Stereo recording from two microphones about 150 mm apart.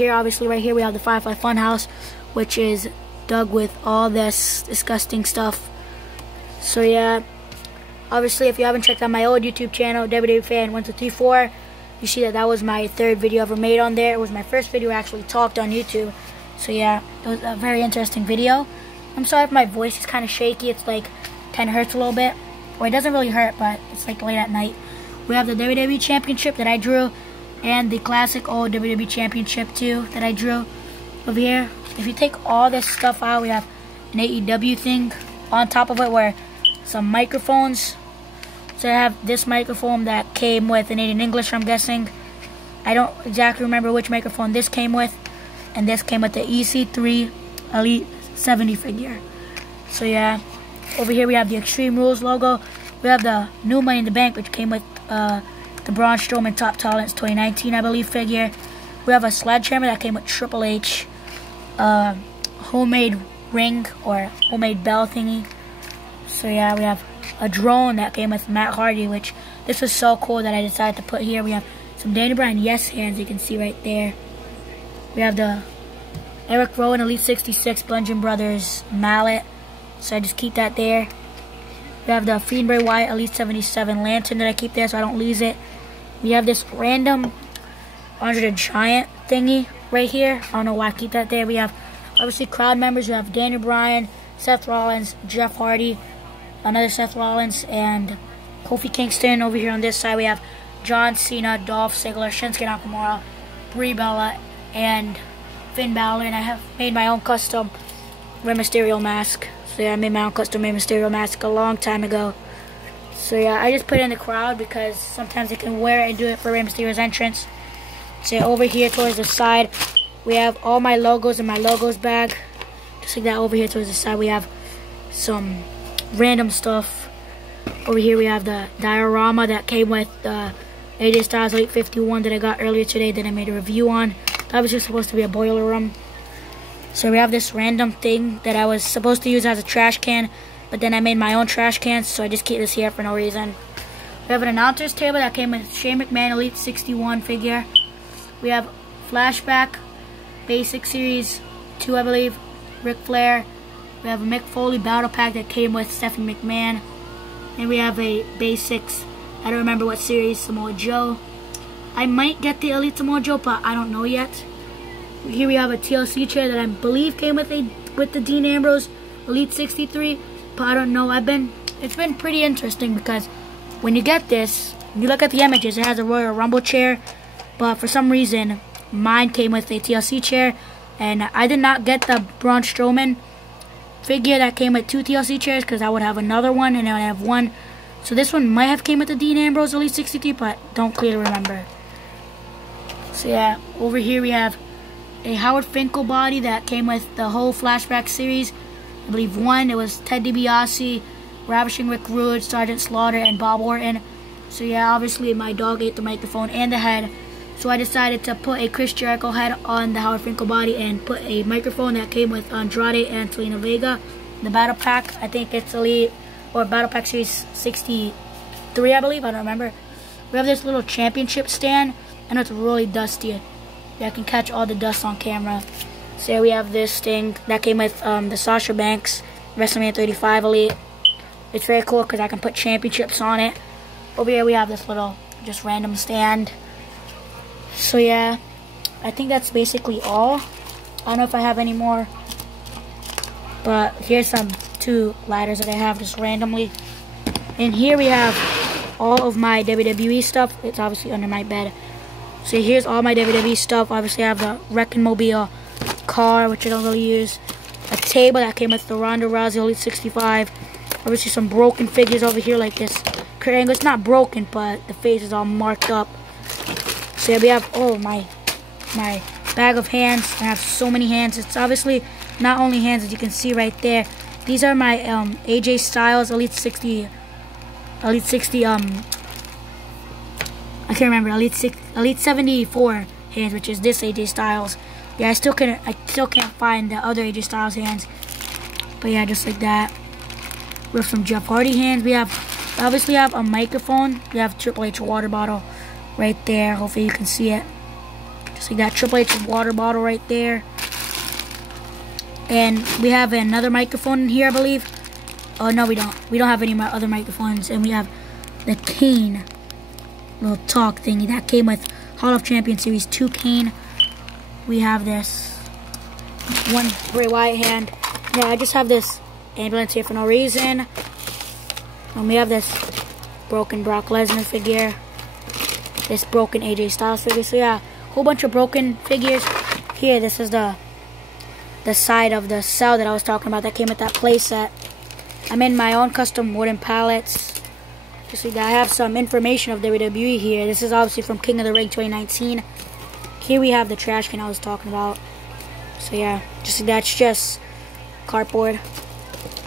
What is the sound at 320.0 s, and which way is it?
Speech, 20° right (ahead or behind).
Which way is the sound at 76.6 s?
5° left (ahead or behind).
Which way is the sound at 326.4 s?
5° right (ahead or behind).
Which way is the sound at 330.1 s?
15° right (ahead or behind).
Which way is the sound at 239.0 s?
20° right (ahead or behind).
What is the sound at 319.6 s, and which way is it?
Speech, 5° right (ahead or behind).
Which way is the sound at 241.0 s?
30° right (ahead or behind).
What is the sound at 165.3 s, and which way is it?
Speech, 10° right (ahead or behind).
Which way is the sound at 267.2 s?
Centre (ahead or behind).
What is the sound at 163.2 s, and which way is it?
Speech, 5° right (ahead or behind).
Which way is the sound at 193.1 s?
10° right (ahead or behind).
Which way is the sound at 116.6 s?
10° right (ahead or behind).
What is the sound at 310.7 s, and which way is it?
Speech, centre (ahead or behind).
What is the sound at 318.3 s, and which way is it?
Speech, 15° right (ahead or behind).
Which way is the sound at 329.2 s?
5° right (ahead or behind).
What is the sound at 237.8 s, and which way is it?
Speech, 10° left (ahead or behind).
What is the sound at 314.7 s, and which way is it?
Speech, centre (ahead or behind).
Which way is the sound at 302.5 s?
Centre (ahead or behind).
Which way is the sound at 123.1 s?
Centre (ahead or behind).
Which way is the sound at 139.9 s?
Centre (ahead or behind).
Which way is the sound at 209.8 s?
Centre (ahead or behind).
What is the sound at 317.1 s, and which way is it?
Speech, 30° right (ahead or behind).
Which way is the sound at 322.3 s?
15° right (ahead or behind).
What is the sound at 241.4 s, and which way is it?
Speech, 15° right (ahead or behind).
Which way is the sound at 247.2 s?
5° right (ahead or behind).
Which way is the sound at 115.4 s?
15° right (ahead or behind).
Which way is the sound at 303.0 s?
5° right (ahead or behind).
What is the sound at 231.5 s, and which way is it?
Speech, 15° right (ahead or behind).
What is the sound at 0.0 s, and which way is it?
Speech, 10° left (ahead or behind).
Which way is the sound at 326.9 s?
15° right (ahead or behind).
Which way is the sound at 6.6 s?
5° right (ahead or behind).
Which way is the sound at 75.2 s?
10° left (ahead or behind).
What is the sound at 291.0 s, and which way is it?
Speech, centre (ahead or behind).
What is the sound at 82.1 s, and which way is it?
Speech, 5° left (ahead or behind).